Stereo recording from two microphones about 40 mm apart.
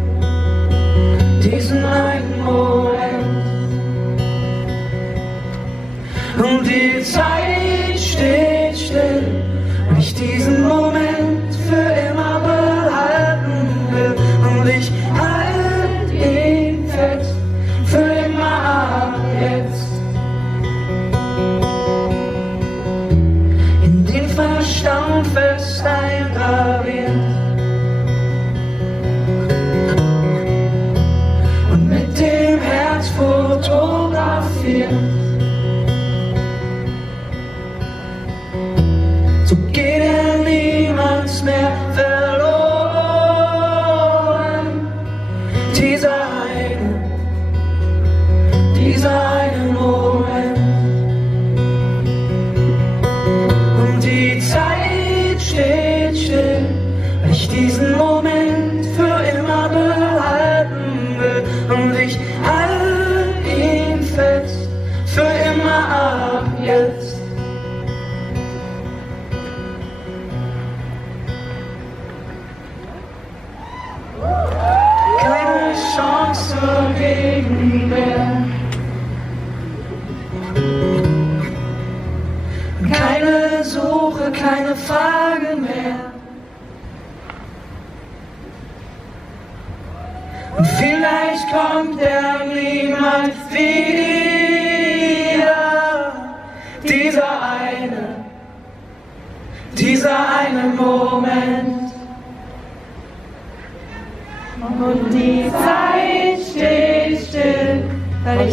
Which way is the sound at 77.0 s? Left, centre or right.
Centre.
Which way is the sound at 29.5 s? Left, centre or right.
Centre.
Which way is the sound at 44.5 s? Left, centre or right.
Right.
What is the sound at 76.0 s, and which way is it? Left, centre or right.
Music, centre.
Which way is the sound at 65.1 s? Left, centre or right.
Centre.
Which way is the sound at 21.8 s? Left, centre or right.
Centre.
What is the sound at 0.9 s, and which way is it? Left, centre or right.
Music, centre.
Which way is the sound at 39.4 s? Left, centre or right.
Centre.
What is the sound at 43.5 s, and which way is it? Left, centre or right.
Choir, centre.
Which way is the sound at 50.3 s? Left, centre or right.
Centre.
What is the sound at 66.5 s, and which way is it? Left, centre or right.
Music, right.